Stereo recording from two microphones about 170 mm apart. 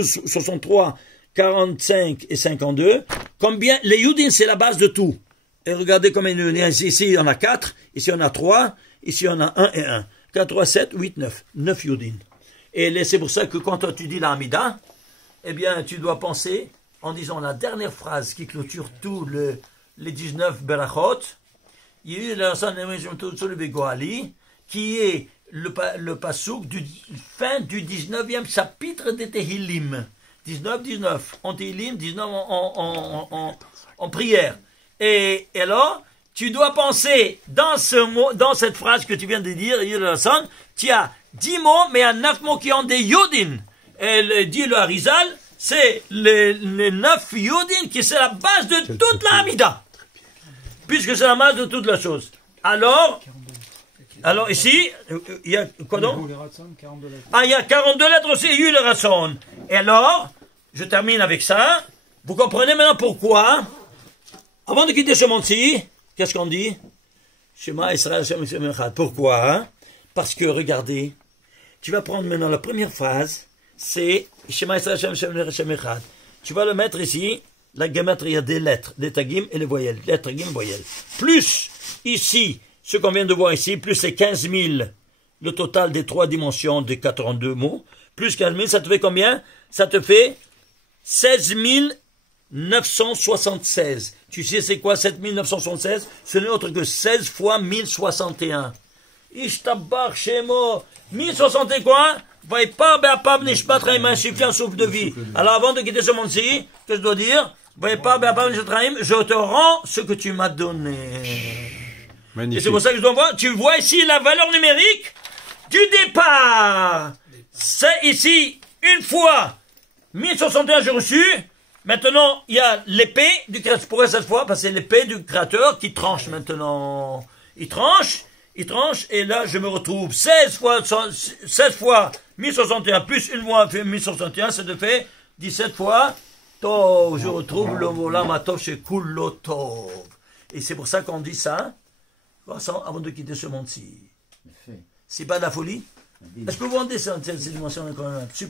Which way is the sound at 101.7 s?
Centre (ahead or behind).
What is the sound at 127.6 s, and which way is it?
Speech, 5° left (ahead or behind).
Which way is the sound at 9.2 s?
60° left (ahead or behind).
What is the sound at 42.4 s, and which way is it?
Speech, centre (ahead or behind).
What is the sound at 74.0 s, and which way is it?
A man's voice, 35° left (ahead or behind).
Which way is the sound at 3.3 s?
50° left (ahead or behind).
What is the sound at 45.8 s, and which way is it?
Speech, centre (ahead or behind).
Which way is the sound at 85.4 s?
40° left (ahead or behind).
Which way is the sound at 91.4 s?
35° left (ahead or behind).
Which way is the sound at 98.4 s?
5° left (ahead or behind).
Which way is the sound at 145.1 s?
Centre (ahead or behind).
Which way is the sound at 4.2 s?
75° left (ahead or behind).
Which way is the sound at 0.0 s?
60° left (ahead or behind).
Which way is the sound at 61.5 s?
5° left (ahead or behind).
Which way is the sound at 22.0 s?
5° left (ahead or behind).